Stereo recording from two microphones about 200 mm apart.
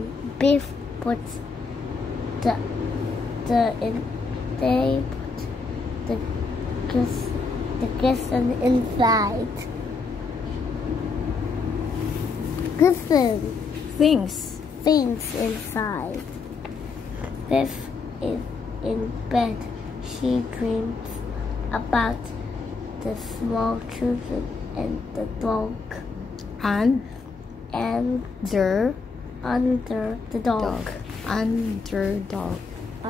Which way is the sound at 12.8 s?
20° left (ahead or behind).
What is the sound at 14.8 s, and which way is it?
A woman's voice, 20° left (ahead or behind).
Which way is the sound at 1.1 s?
5° left (ahead or behind).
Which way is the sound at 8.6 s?
20° right (ahead or behind).